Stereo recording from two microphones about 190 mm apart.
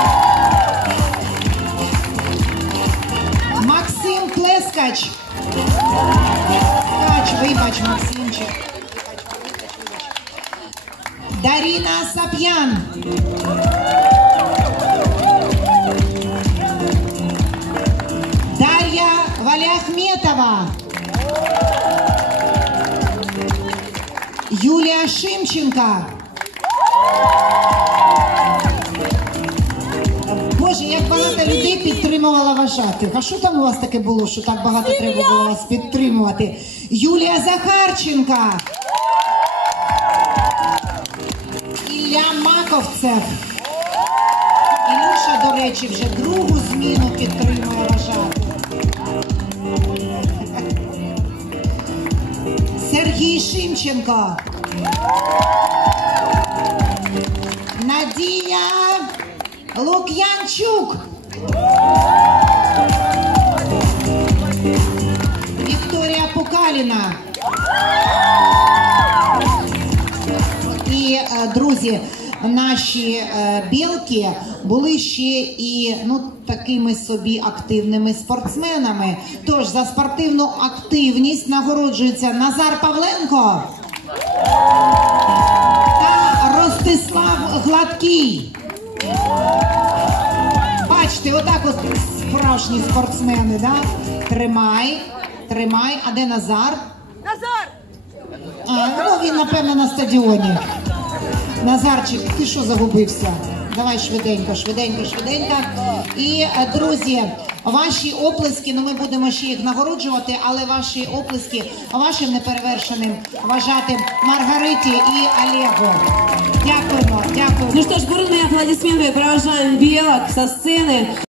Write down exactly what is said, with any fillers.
Максим Клескач. Скач, вибач, Максимчик. Дарина Сапьян. Дарья Валиахметова. Юлия Шимченко. Боже, як багато людей підтримувала вважати. А що там у вас таке було, що так багато треба було вас підтримувати? Юлія Захарченко. Ілля Маковцев. Ілюша, до речі, вже другу зміну підтримує вважати. Сергій Шимченко. Надія Лук'янчук. Вікторія Пукаліна. І, друзі, наші білки були ще і, ну, такими собі активними спортсменами. Тож, за спортивну активність нагороджується Назар Павленко та Ростислав Гладкий. Бачите, отак от справжні спортсмени, да? Тримай, тримай. А де Назар? Назар! А, ну, він, напевно, на стадіоні. Назарчик, ти що загубився? Давай швиденько, швиденько, швиденько. І, друзі, ваші оплески, ну ми будемо ще їх нагороджувати, але ваші оплески вашим неперевершеним вважати Маргариті і Олегу. Дякуємо, дякуємо. Ну что ж, бурные аплодисменты провожаем белок со сцены.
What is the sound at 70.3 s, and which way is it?
Music, 40° right (ahead or behind).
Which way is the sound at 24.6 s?
40° right (ahead or behind).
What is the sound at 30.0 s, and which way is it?
Music, 40° right (ahead or behind).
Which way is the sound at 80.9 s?
40° right (ahead or behind).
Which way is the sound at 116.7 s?
40° right (ahead or behind).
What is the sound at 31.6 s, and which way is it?
A woman's voice, 40° right (ahead or behind).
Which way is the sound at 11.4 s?
40° right (ahead or behind).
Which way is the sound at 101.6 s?
40° right (ahead or behind).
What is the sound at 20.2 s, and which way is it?
Music, 40° right (ahead or behind).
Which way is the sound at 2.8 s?
40° right (ahead or behind).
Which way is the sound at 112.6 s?
40° right (ahead or behind).